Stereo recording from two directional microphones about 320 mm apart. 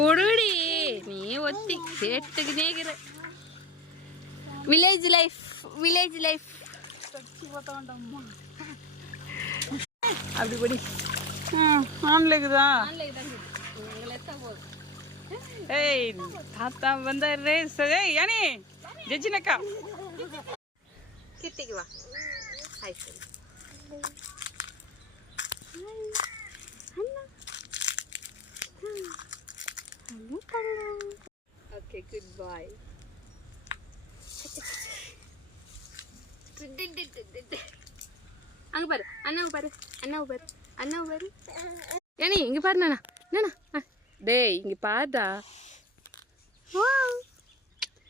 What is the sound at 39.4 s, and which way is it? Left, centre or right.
Speech, left.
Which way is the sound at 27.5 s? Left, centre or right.
Left.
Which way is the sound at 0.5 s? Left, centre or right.
Centre.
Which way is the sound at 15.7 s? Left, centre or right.
Centre.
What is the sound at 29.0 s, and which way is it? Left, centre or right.
Crumpling, left.